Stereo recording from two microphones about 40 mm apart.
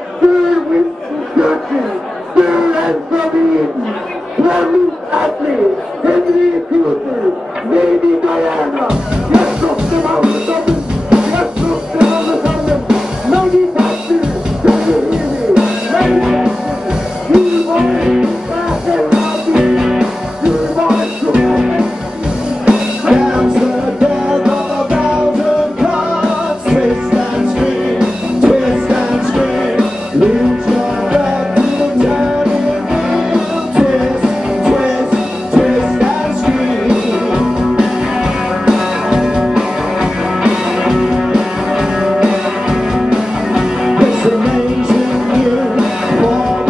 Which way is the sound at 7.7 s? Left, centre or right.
Centre.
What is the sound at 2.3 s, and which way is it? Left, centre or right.
Speech, centre.